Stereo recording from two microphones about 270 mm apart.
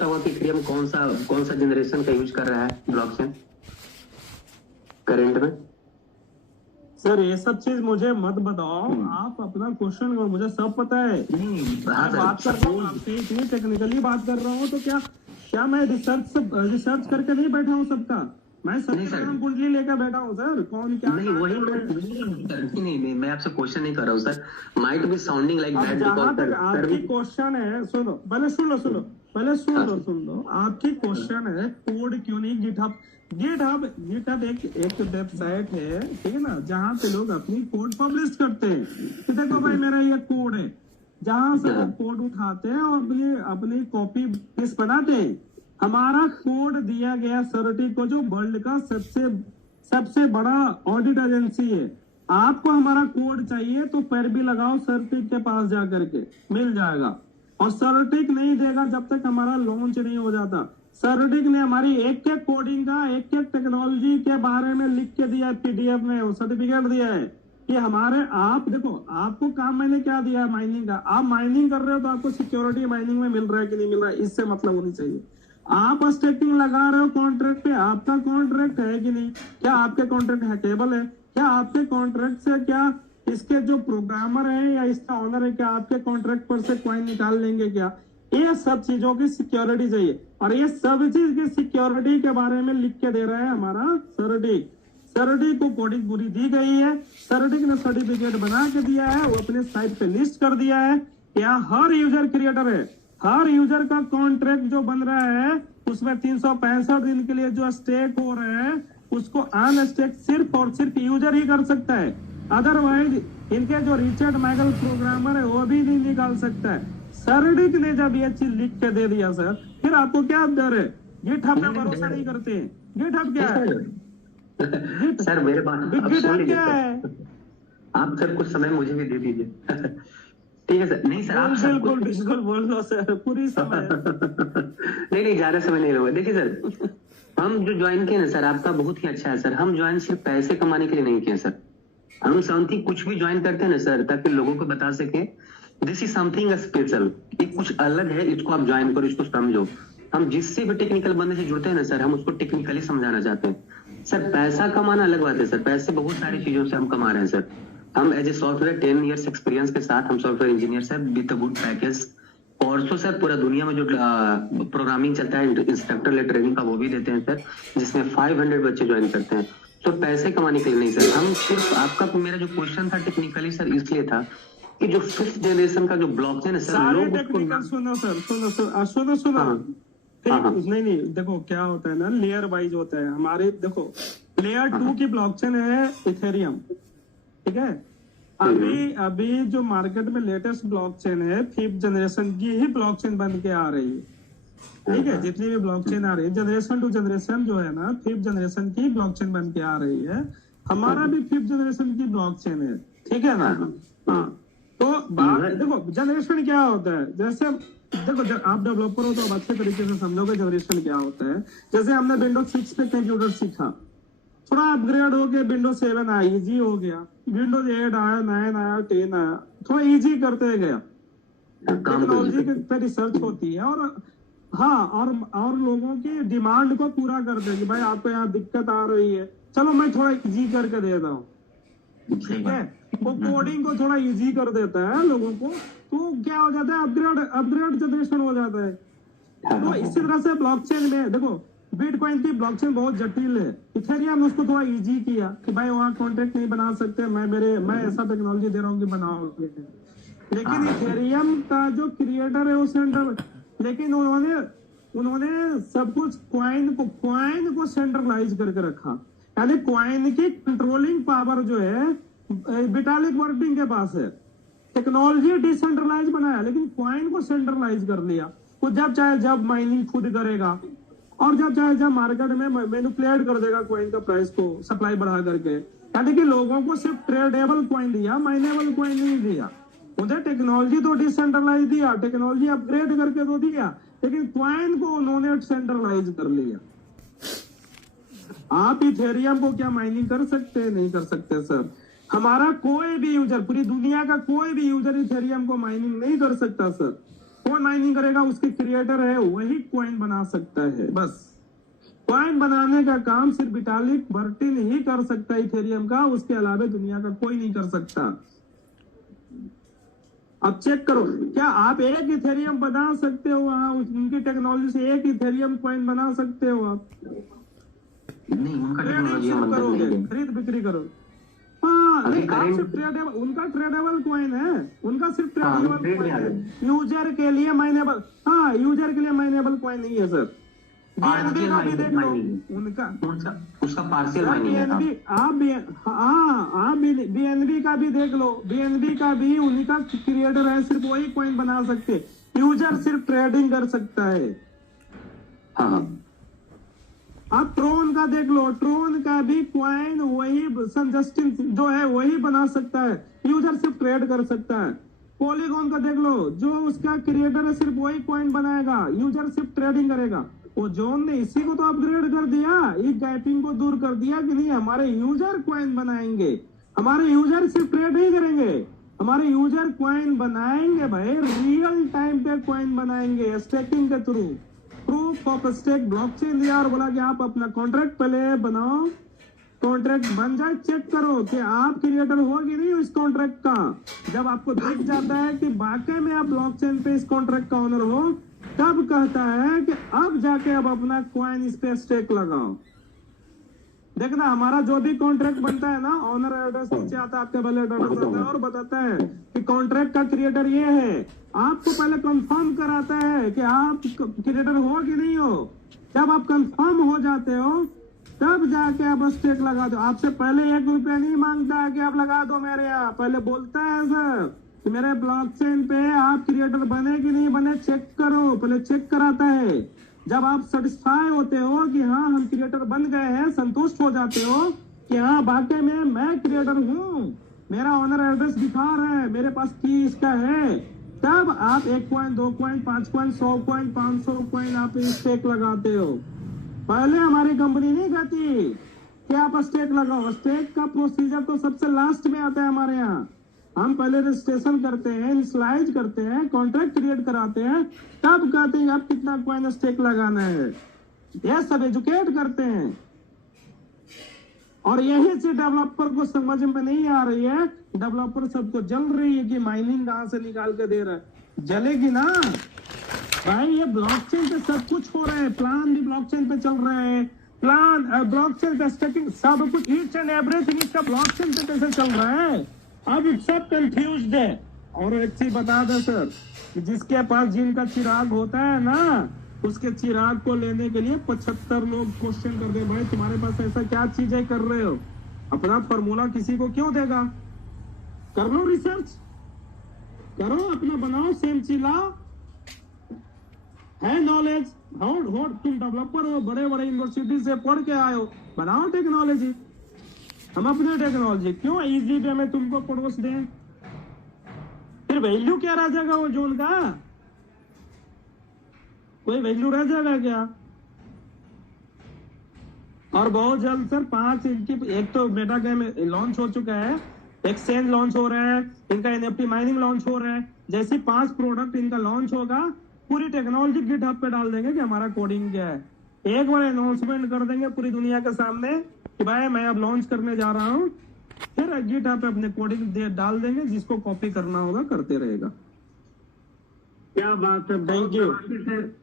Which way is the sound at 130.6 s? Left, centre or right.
Left.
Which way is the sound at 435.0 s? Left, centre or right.
Left.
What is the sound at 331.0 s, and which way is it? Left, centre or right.
Speech, left.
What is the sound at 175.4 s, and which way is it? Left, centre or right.
Speech, left.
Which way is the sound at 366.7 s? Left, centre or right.
Left.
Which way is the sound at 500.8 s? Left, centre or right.
Left.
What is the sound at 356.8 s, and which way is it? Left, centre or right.
Speech, left.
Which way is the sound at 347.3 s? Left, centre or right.
Left.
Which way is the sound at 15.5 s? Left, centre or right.
Left.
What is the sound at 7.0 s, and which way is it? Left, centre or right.
A man's voice, left.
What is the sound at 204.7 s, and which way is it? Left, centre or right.
Speech, left.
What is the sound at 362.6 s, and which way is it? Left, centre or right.
Speech, left.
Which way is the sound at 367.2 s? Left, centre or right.
Left.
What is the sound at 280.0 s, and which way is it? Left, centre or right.
A man's voice, left.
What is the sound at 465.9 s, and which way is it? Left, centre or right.
Speech, left.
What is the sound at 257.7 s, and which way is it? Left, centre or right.
A man's voice, left.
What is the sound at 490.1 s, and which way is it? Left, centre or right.
A woman's voice, left.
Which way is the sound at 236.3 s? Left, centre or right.
Left.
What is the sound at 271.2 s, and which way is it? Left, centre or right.
A man's voice, left.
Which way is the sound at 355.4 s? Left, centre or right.
Left.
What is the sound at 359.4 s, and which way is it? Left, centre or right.
Speech, left.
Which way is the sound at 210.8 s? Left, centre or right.
Left.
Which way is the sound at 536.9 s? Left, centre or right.
Left.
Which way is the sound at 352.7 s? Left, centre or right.
Left.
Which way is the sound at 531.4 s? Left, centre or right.
Left.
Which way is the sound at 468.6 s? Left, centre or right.
Left.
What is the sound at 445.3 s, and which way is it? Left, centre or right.
Speech, left.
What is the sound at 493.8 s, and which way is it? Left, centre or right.
A woman's voice, left.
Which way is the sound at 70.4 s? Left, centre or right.
Left.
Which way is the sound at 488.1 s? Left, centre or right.
Left.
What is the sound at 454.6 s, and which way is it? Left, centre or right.
Speech, left.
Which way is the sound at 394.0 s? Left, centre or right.
Left.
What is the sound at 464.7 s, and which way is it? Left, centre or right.
Speech, left.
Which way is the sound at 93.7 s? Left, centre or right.
Left.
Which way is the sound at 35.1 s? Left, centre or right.
Left.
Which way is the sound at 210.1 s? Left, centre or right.
Left.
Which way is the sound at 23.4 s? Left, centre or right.
Left.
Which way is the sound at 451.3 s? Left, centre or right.
Left.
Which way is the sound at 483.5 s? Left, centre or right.
Left.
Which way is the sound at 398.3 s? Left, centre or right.
Left.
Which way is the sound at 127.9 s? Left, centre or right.
Left.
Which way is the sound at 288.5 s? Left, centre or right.
Left.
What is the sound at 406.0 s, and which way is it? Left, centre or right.
Speech, left.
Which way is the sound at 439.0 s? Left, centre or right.
Left.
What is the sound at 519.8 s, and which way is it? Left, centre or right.
Speech, left.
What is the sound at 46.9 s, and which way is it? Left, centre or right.
Speech, left.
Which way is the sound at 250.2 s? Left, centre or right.
Left.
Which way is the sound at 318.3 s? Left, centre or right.
Left.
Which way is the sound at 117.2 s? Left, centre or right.
Left.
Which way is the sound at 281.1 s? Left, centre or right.
Left.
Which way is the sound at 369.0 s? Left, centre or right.
Left.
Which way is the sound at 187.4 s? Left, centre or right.
Left.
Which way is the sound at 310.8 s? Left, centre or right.
Left.